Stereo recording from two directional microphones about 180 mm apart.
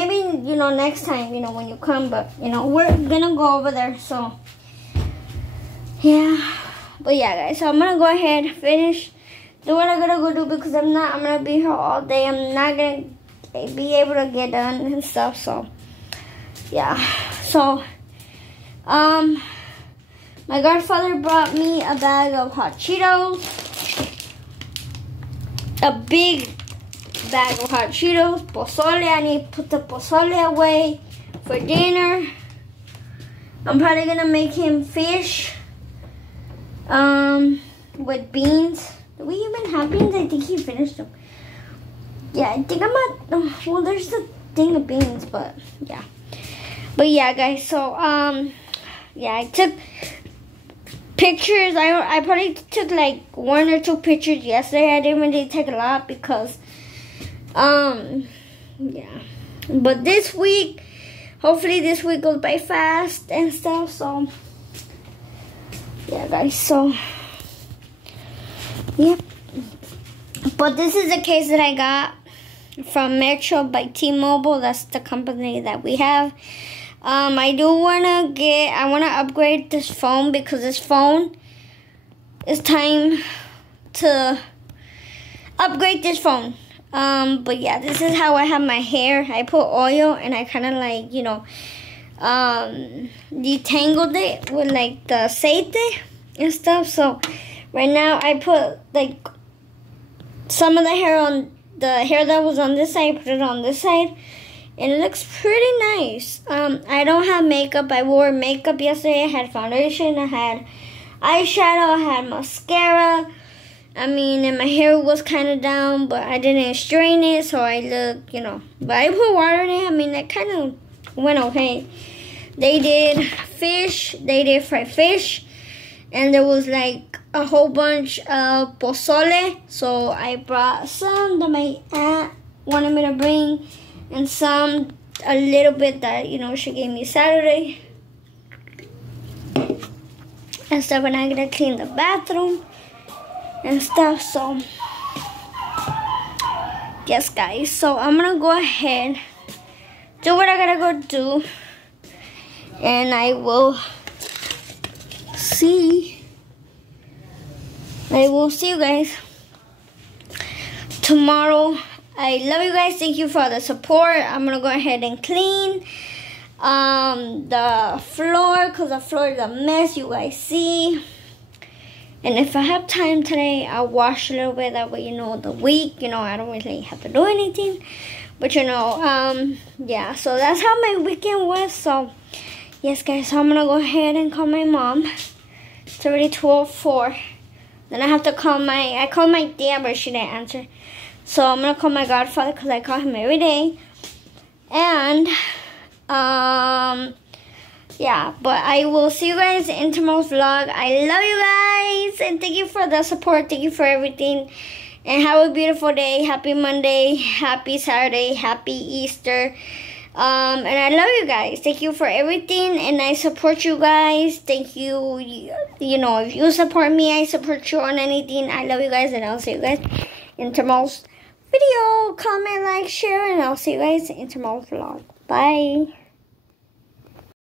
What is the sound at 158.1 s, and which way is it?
Speech, 40° left (ahead or behind).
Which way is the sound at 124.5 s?
Centre (ahead or behind).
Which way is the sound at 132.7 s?
15° right (ahead or behind).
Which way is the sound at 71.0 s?
Centre (ahead or behind).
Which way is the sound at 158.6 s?
15° left (ahead or behind).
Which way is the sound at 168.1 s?
5° right (ahead or behind).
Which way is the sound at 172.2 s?
5° left (ahead or behind).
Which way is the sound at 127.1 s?
5° left (ahead or behind).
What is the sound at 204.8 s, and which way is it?
A woman's voice, 5° left (ahead or behind).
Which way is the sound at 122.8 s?
40° right (ahead or behind).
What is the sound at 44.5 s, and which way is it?
Speech, 15° left (ahead or behind).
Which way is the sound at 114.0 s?
Centre (ahead or behind).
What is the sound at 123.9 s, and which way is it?
Speech, 50° right (ahead or behind).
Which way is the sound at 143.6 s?
10° left (ahead or behind).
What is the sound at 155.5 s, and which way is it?
Speech, 55° left (ahead or behind).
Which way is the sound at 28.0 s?
15° left (ahead or behind).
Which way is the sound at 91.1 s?
Centre (ahead or behind).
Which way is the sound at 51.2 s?
5° left (ahead or behind).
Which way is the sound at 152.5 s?
15° left (ahead or behind).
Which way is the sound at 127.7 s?
5° left (ahead or behind).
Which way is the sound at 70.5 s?
15° left (ahead or behind).